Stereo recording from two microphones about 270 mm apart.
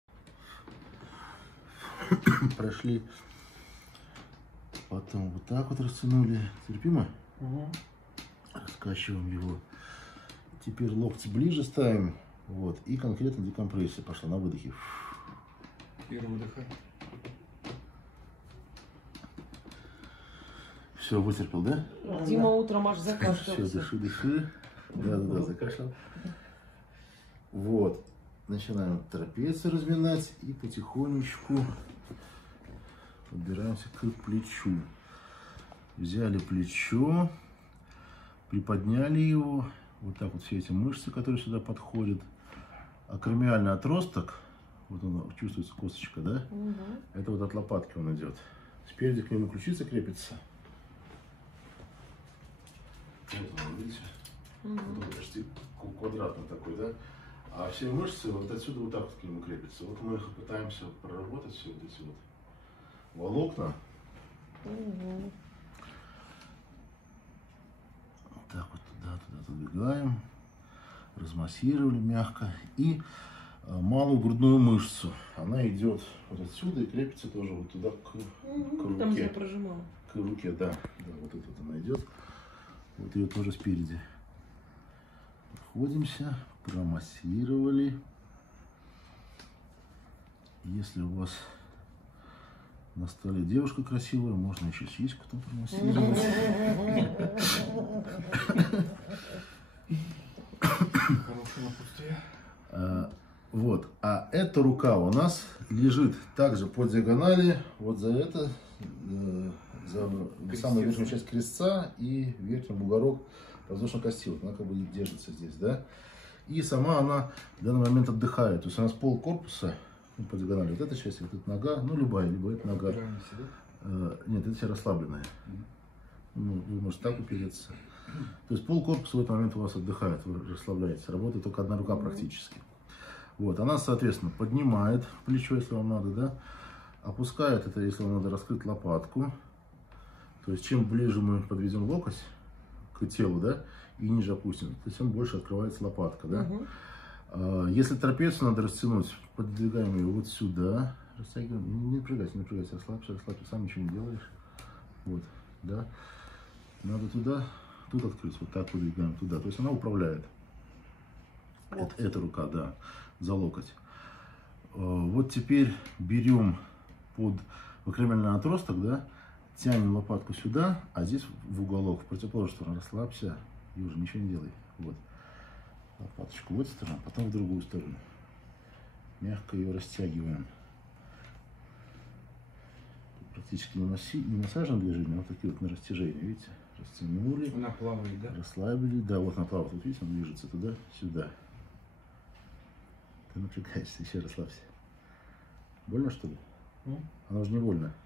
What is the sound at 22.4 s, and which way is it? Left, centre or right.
Speech, right.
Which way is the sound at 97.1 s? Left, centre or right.
Centre.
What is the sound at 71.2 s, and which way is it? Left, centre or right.
Speech, centre.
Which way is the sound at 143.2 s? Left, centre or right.
Centre.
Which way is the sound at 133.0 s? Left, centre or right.
Centre.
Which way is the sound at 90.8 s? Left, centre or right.
Centre.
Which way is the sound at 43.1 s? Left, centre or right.
Centre.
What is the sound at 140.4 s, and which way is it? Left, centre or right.
Speech, centre.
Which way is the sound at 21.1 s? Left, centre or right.
Centre.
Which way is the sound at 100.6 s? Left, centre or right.
Centre.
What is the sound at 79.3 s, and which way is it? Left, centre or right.
A man's voice, right.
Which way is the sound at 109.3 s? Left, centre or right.
Centre.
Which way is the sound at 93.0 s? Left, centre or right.
Centre.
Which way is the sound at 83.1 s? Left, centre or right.
Centre.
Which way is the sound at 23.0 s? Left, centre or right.
Centre.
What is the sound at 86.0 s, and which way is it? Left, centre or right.
Speech, centre.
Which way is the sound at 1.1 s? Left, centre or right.
Centre.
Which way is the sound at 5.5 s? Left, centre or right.
Centre.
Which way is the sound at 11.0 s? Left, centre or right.
Centre.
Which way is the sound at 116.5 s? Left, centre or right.
Centre.